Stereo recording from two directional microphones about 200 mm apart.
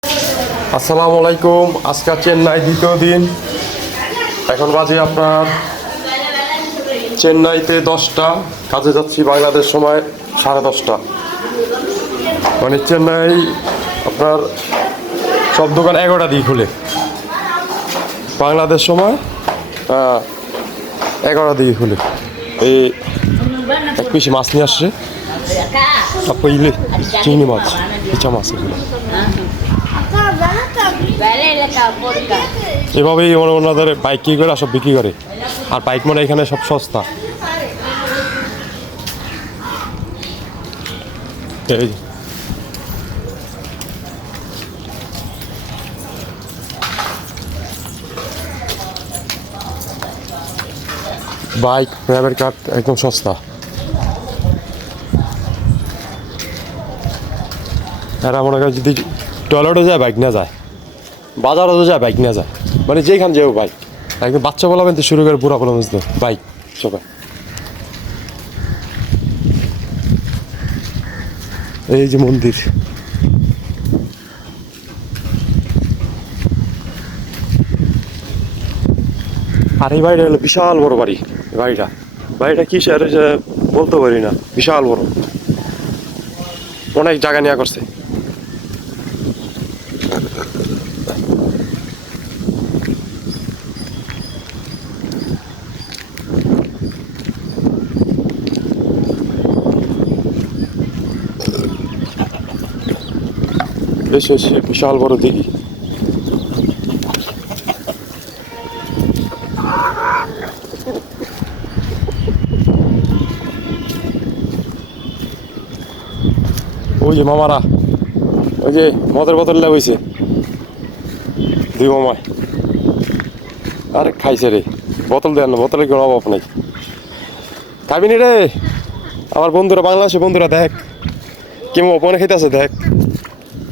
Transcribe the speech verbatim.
আসসালামু আলাইকুম। আজকে চেন্নাই দ্বিতীয় দিন, এখন বাজে আপনার চেন্নাইতে দশটা, কাজে যাচ্ছি বাংলাদেশ সময় সাড়ে দশটা। মানে চেন্নাই আপনার সব দোকান এগারোটা দিয়ে খুলে, বাংলাদেশ সময় এগারোটা দিয়ে খুলে। এই এক পিস মাছ নিয়ে আসছে, তারপর ইলে চিংড়ি মাছ, ইচা মাছ এগুলো এভাবেই মনে ওনাদের বাইক কি করে সব বিক্রি করে। আর বাইক মানে এখানে সব সস্তা। এই বাইক প্রাইভেট কার একদম সস্তা। এরা মনে করে যদি টয়লেটও যায় বাইক না যায়, বাজারও যায় বাইক না যায়, মানে যেখান যাও বাইক। একদম বাচ্চা বলাবেন তো শুরু করে বুড়া বলা বুঝতো বাইক সবাই। এই যে মন্দির, আর এই বাড়িটা হলো বিশাল বড় বাড়ি। বাড়িটা বাড়িটা কি স্যার বলতে পারি না, বিশাল বড়, অনেক জায়গা নেওয়া করছে। বিশাল বড় দিঘি। ওই যে মামারা, ওই যে মদের বোতল লাগাইছে দুই মামায়, আরে খাইছে রে, বোতল দেন না, বোতলের কোনো অভাব নেই। খাবিনি রে আমার বন্ধুরা, বাংলাদেশের বন্ধুরা, দেখ কেমন ওপেনে খেতে আছে, দেখ।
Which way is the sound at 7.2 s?
20° left (ahead or behind).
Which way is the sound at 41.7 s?
30° left (ahead or behind).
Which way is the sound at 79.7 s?
15° left (ahead or behind).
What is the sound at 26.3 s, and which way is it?
A man's voice, 30° left (ahead or behind).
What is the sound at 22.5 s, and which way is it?
Speech, 30° left (ahead or behind).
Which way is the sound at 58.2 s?
25° left (ahead or behind).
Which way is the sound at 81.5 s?
15° right (ahead or behind).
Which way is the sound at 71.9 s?
15° left (ahead or behind).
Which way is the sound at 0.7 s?
15° left (ahead or behind).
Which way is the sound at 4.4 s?
15° left (ahead or behind).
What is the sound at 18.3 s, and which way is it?
Speech, 30° left (ahead or behind).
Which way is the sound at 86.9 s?
5° left (ahead or behind).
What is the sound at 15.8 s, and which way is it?
Speech, 25° left (ahead or behind).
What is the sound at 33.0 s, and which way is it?
A man's voice, 30° left (ahead or behind).